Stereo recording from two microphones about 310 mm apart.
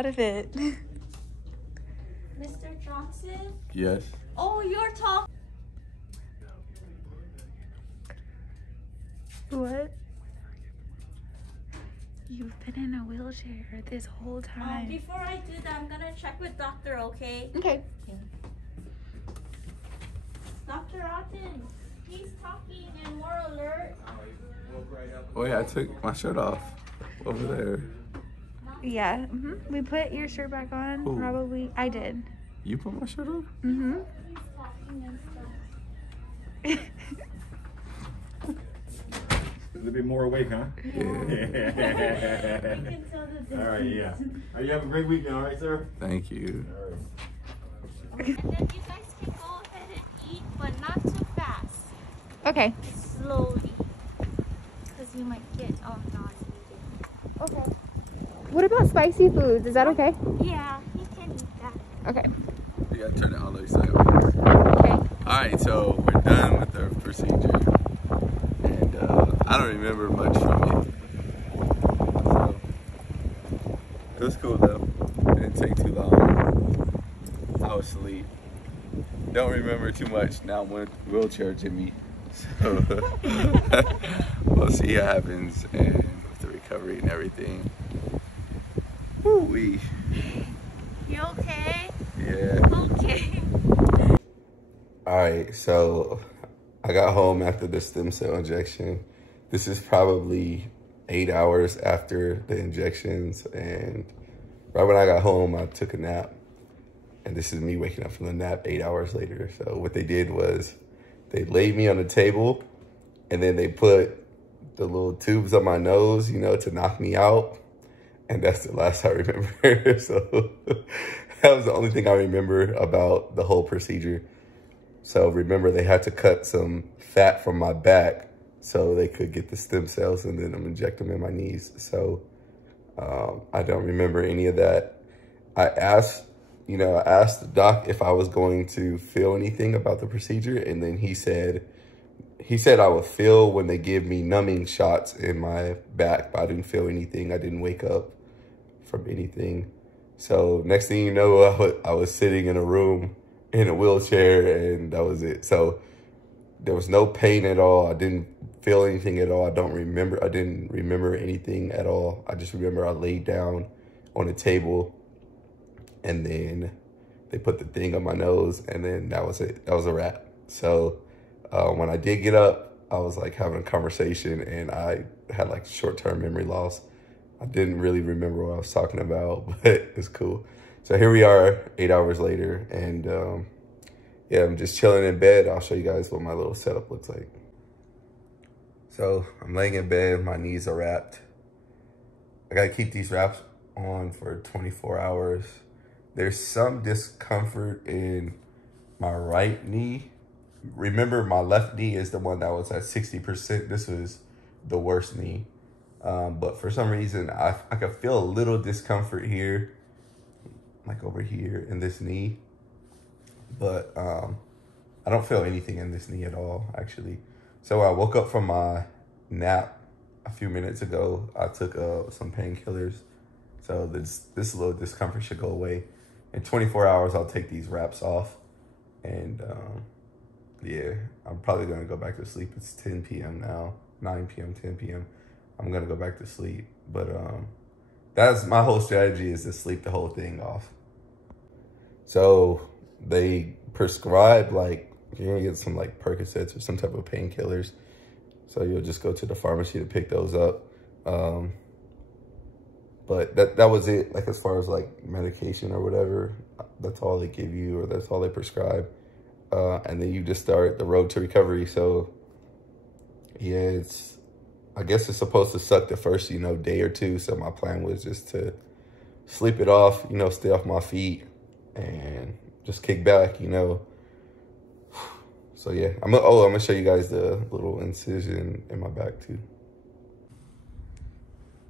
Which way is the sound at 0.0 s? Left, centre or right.
Centre.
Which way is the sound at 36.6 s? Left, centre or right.
Centre.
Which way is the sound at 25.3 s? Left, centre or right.
Centre.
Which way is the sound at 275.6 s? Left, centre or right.
Centre.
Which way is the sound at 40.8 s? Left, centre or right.
Centre.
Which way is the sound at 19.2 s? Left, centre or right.
Centre.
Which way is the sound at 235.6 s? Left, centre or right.
Centre.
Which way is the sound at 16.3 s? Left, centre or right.
Left.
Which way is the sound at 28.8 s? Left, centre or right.
Centre.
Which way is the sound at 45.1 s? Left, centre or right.
Centre.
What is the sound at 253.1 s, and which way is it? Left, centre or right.
Speech, centre.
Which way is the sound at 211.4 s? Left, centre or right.
Centre.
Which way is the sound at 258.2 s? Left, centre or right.
Centre.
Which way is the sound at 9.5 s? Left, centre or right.
Centre.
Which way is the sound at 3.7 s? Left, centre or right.
Left.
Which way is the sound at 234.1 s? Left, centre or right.
Centre.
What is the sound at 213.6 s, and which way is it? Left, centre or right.
Speech, centre.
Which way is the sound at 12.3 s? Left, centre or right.
Centre.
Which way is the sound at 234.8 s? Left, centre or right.
Centre.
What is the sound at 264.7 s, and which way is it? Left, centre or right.
Speech, centre.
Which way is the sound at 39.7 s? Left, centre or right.
Centre.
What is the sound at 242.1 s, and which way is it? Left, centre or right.
Speech, centre.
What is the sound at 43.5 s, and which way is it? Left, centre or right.
A man's voice, left.